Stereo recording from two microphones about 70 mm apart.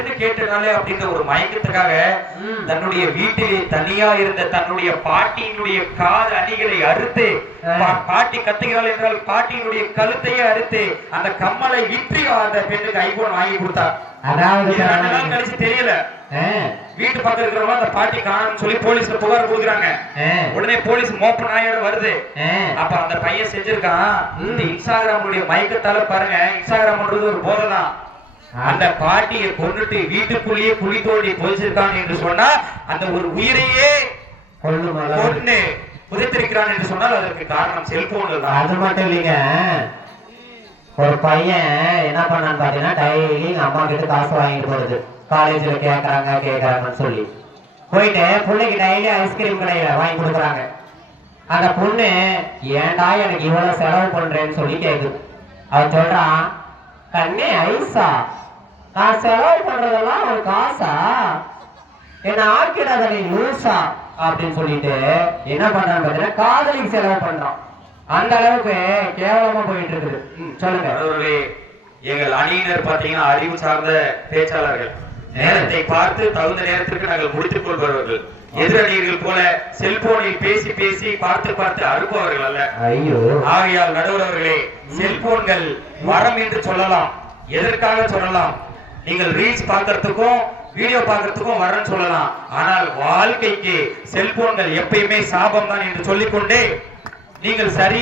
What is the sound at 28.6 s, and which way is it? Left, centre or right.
A man's voice, right.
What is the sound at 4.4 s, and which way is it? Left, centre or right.
A man's voice, centre.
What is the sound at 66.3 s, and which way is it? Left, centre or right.
A woman's voice, right.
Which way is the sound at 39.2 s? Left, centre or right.
Right.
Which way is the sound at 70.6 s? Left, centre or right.
Right.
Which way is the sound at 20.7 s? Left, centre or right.
Right.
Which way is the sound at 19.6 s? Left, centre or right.
Right.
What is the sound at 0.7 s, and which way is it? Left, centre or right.
A man's voice, right.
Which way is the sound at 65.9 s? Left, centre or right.
Right.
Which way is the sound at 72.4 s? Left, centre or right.
Right.